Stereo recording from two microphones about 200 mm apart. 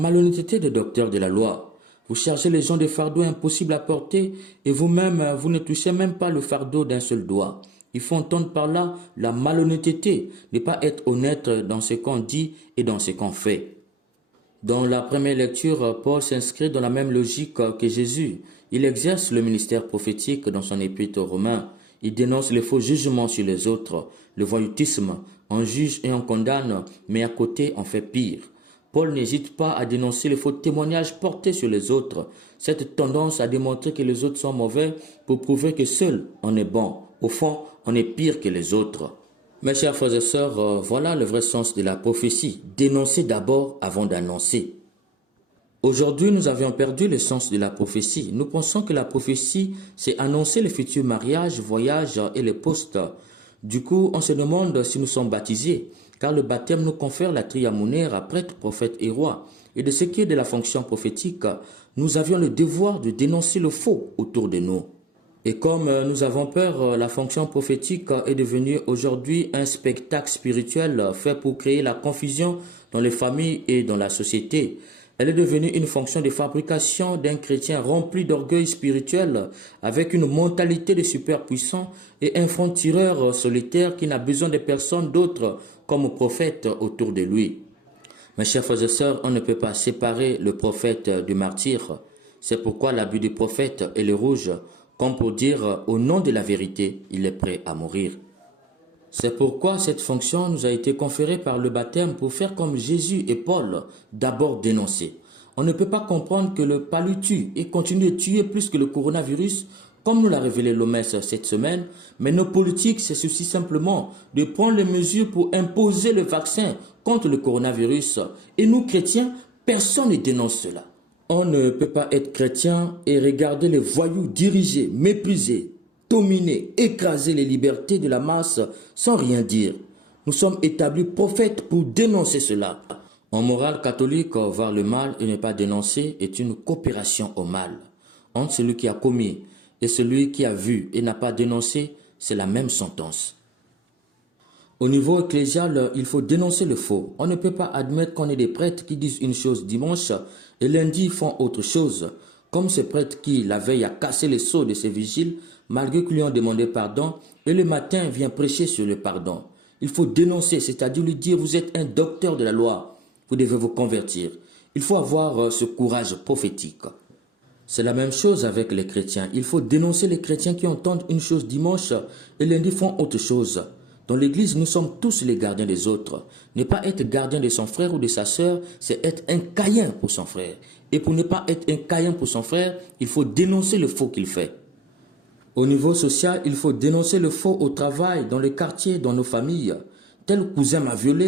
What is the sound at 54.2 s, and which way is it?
A man's voice, 50° right (ahead or behind).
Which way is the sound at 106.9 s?
60° right (ahead or behind).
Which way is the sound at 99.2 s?
55° right (ahead or behind).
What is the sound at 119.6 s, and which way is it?
Speech, 45° right (ahead or behind).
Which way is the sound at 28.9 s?
45° right (ahead or behind).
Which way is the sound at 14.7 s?
50° right (ahead or behind).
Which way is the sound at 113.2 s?
45° right (ahead or behind).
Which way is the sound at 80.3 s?
40° right (ahead or behind).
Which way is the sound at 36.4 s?
45° right (ahead or behind).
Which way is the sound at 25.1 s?
45° right (ahead or behind).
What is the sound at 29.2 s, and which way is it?
Speech, 60° right (ahead or behind).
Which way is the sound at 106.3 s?
45° right (ahead or behind).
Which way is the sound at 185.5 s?
55° right (ahead or behind).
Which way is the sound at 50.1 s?
45° right (ahead or behind).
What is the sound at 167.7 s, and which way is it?
A man's voice, 55° right (ahead or behind).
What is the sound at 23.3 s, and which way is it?
Speech, 55° right (ahead or behind).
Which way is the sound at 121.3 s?
55° right (ahead or behind).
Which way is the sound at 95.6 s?
50° right (ahead or behind).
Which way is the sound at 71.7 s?
50° right (ahead or behind).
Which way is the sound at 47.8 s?
55° right (ahead or behind).